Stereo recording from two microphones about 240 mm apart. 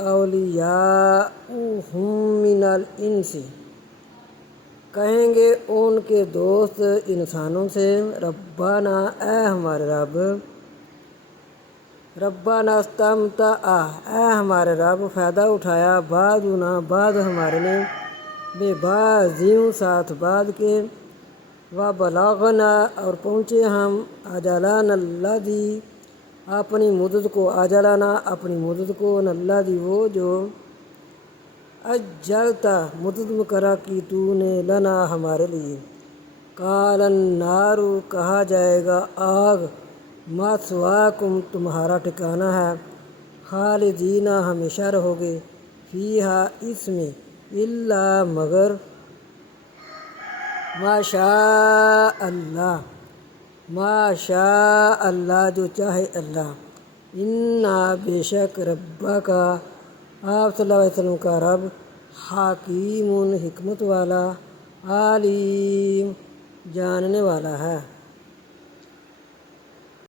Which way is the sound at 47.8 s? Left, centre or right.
Left.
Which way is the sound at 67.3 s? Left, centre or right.
Left.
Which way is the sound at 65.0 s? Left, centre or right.
Left.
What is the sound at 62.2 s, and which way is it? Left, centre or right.
Speech, centre.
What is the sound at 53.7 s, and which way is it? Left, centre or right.
Speech, left.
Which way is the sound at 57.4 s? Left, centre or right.
Centre.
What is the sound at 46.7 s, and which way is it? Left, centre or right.
A woman's voice, centre.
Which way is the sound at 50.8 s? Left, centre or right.
Centre.